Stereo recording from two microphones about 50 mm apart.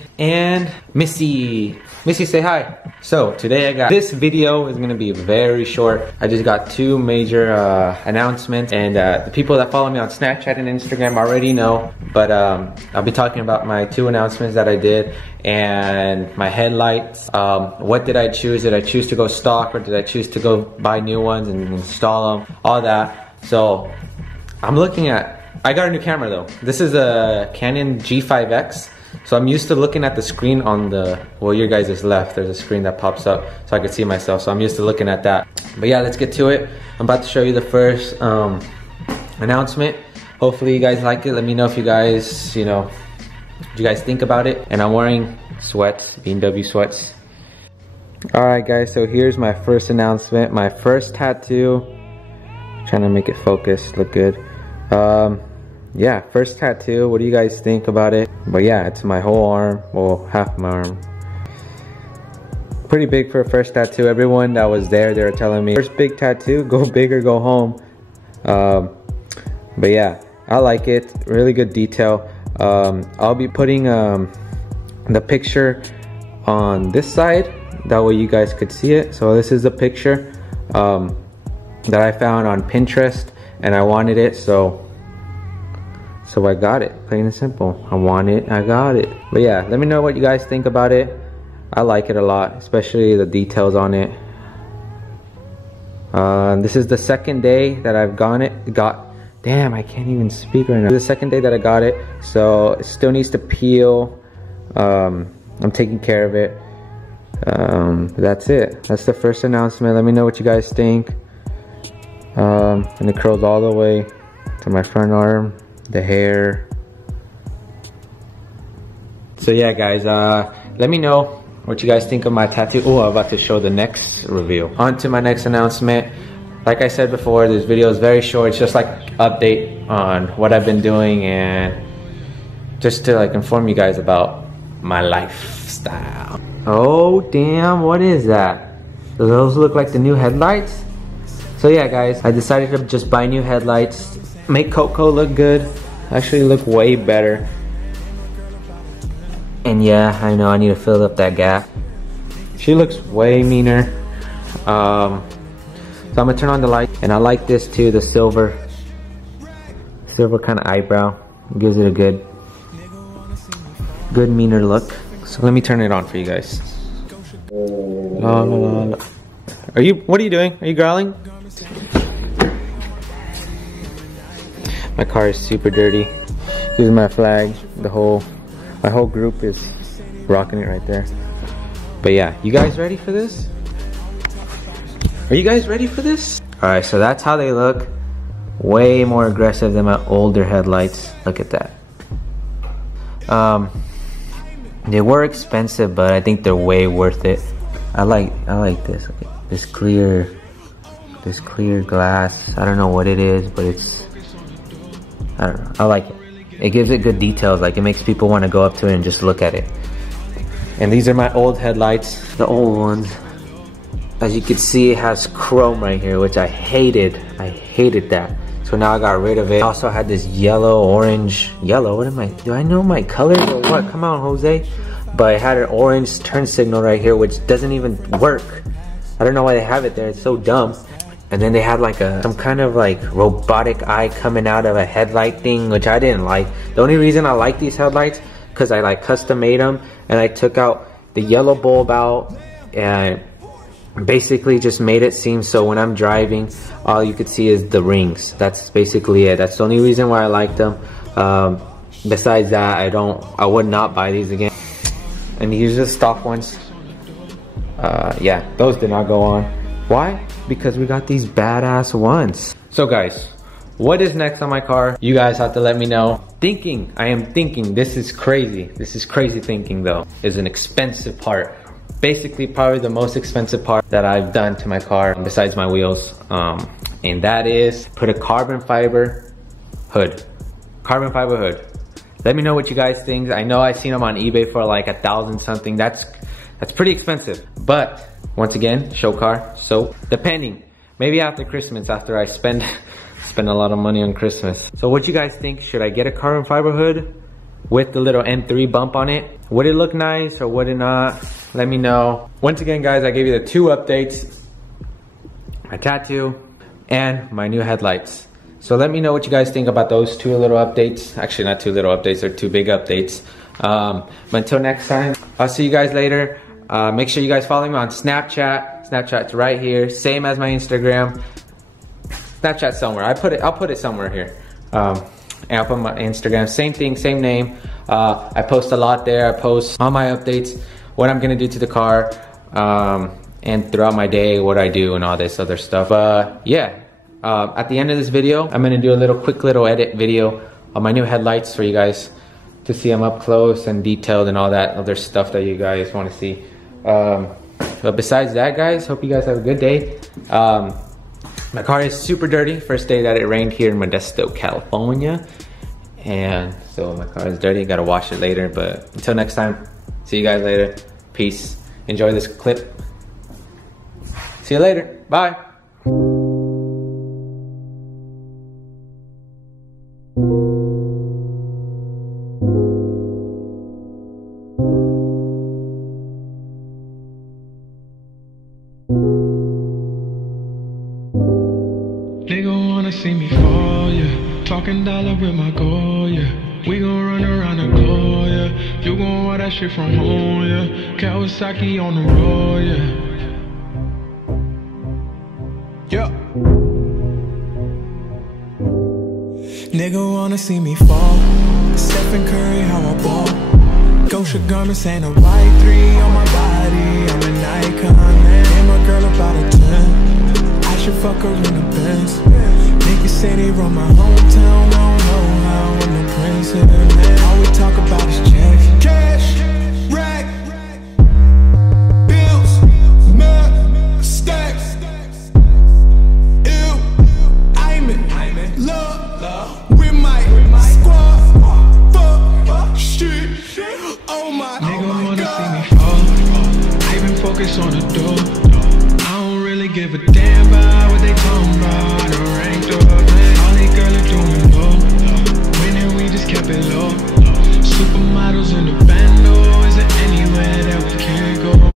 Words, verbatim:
and Missy. Missy, say hi. So today I got, this video is gonna be very short. I just got two major uh, announcements, and uh, the people that follow me on Snapchat and Instagram already know, but um, I'll be talking about my two announcements that I did and my headlights. Um, what did I choose? Did I choose to go stock, or did I choose to go buy new ones and install them? All that. So I'm looking at, I got a new camera though. This is a Canon G five X. So I'm used to looking at the screen on the, well, your guys' left, there's a screen that pops up so I can see myself. So I'm used to looking at that. But yeah, let's get to it. I'm about to show you the first um, announcement. Hopefully you guys like it. Let me know if you guys, you know, what you guys think about it. And I'm wearing sweats, B M W sweats. Alright guys, so here's my first announcement. My first tattoo. I'm trying to make it focus, look good. Um, yeah, first tattoo. What do you guys think about it? But yeah, it's my whole arm, well, half my arm. Pretty big for a first tattoo. Everyone that was there, they were telling me, first big tattoo, go big or go home. Um, but yeah, I like it. Really good detail. Um, I'll be putting um, the picture on this side. That way you guys could see it. So this is the picture um, that I found on Pinterest, and I wanted it, so So I got it, plain and simple. I want it, I got it. But yeah, let me know what you guys think about it. I like it a lot, especially the details on it. Uh, this is the second day that I've gone it, got, damn, I can't even speak right now. This is the second day that I got it, so it still needs to peel. Um, I'm taking care of it. Um, that's it. That's the first announcement. Let me know what you guys think. Um, and it curls all the way to my front arm. The hair. So yeah guys, uh, let me know what you guys think of my tattoo. Oh, I'm about to show the next reveal. On to my next announcement. Like I said before, this video is very short. It's just like an update on what I've been doing, and just to like inform you guys about my lifestyle. Oh damn, what is that? Do those look like the new headlights? So yeah guys, I decided to just buy new headlights, make Coco look good, actually look way better. And yeah, I know I need to fill up that gap. She looks way meaner. Um, so I'm gonna turn on the light, and I like this too, the silver, silver kind of eyebrow. Gives it a good, good meaner look. So let me turn it on for you guys. La, la, la, la. Are you? What are you doing? Are you growling? My car is super dirty. Here's my flag. The whole, my whole group is rocking it right there. But yeah, you guys ready for this? Are you guys ready for this? Alright, so that's how they look. Way more aggressive than my older headlights. Look at that. Um, they were expensive, but I think they're way worth it. I like, I like this. This clear, this clear glass. I don't know what it is, but it's, I don't know, I like it. It gives it good details, like it makes people want to go up to it and just look at it. And these are my old headlights, the old ones. As you can see, it has chrome right here, which I hated. I hated that. So now I got rid of it. I also had this yellow, orange, yellow, what am I, do I know my colors or what? Come on, Jose. But it had an orange turn signal right here, which doesn't even work. I don't know why they have it there, it's so dumb. And then they had like a some kind of like robotic eye coming out of a headlight thing, which I didn't like. The only reason I like these headlights, because I like custom made them, and I took out the yellow bulb out, and basically just made it seem so when I'm driving, all you could see is the rings. That's basically it. That's the only reason why I like them. Um, besides that, I don't, I would not buy these again. And these are stock ones. Uh, yeah, those did not go on. Why? Because we got these badass ones. So guys, what is next on my car? You guys have to let me know. Thinking, I am thinking, this is crazy. This is crazy thinking though, is an expensive part. Basically probably the most expensive part that I've done to my car besides my wheels. Um, and that is put a carbon fiber hood. Carbon fiber hood. Let me know what you guys think. I know I've seen them on eBay for like a thousand something. That's that's pretty expensive. But once again, show car. So depending, maybe after Christmas, after I spend spend a lot of money on Christmas. So what you guys think? Should I get a carbon fiber hood with the little M three bump on it? Would it look nice or would it not? Let me know. Once again, guys, I gave you the two updates. My tattoo and my new headlights. So let me know what you guys think about those two little updates. Actually, not two little updates, they're two big updates. Um, but until next time, I'll see you guys later. Uh, make sure you guys follow me on Snapchat. Snapchat's right here, same as my Instagram. Snapchat's somewhere. I put it. I'll put it somewhere here. Um, and I'll put my Instagram. Same thing, same name. Uh, I post a lot there. I post all my updates, what I'm gonna do to the car, um, and throughout my day, what I do and all this other stuff. Uh, yeah. Uh, at the end of this video, I'm gonna do a little quick little edit video of my new headlights for you guys to see them up close and detailed and all that other stuff that you guys want to see. Um, but besides that, guys, hope you guys have a good day. Um, my car is super dirty. First day that it rained here in Modesto, California. And so my car is dirty. Gotta wash it later. But until next time, see you guys later. Peace. Enjoy this clip. See you later. Bye. They gon' wanna see me fall, yeah. Talking dollar with my goal, yeah. We gon' run around the globe, yeah. You gon' want that shit from home, yeah. Kawasaki on the road, yeah. Yeah. Nigga wanna see me fall. Stephen Curry, how I ball. Gosha garments ain't a white three on my body. I'm an icon, man. And my girl about a ten. I should fuck her in the Benz. Niggas say they run my hometown, I don't know how. I'm the prince of the man. All we talk about is check. Cash, rack, bills, mud, stacks. Ill, I'm in love with my squad. Fuck, shit, oh my, nigga wanna see me fall. I been focused on the door. Give a damn about what they talking about. The ranked up, man. All they girls are doing low. Winning, we just kept it low. Supermodels in the bando. Is it anywhere that we can't go?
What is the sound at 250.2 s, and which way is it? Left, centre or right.
Speech, left.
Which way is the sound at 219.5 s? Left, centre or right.
Left.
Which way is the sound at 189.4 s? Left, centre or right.
Centre.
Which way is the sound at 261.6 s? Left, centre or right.
Left.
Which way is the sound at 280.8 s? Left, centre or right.
Left.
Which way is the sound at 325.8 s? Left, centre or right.
Left.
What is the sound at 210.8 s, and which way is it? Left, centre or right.
A man's voice, centre.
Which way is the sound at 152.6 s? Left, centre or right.
Centre.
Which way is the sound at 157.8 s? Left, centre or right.
Left.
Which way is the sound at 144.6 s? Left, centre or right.
Left.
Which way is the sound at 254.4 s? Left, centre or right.
Left.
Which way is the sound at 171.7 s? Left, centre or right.
Left.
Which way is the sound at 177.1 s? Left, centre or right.
Left.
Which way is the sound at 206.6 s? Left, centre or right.
Left.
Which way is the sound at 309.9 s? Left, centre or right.
Centre.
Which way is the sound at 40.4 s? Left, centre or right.
Centre.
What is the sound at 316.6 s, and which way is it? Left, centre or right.
Speech, left.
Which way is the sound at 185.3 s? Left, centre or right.
Left.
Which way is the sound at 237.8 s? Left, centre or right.
Left.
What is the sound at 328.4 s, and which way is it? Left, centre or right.
Speech, centre.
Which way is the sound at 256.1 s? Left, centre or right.
Left.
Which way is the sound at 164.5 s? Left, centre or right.
Left.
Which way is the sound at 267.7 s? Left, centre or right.
Centre.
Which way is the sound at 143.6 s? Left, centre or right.
Centre.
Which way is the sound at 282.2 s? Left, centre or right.
Left.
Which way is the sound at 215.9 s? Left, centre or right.
Left.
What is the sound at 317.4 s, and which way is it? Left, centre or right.
Speech, left.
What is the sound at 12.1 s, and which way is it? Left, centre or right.
Speech, centre.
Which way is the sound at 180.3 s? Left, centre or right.
Left.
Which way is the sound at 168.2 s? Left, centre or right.
Centre.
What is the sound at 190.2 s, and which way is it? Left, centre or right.
Speech, left.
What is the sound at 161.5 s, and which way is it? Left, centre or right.
A man's voice, left.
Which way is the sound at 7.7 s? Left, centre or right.
Centre.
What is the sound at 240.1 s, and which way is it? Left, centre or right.
A man's voice, left.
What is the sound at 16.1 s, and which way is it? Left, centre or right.
Speech, left.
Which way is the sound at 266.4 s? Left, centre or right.
Left.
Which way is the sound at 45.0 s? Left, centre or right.
Right.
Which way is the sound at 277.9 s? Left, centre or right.
Left.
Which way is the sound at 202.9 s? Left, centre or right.
Left.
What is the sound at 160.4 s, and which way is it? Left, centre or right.
Speech, left.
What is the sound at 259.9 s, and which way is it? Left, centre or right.
Speech, left.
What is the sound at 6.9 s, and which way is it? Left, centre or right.
Speech, left.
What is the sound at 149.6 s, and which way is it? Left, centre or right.
Speech, centre.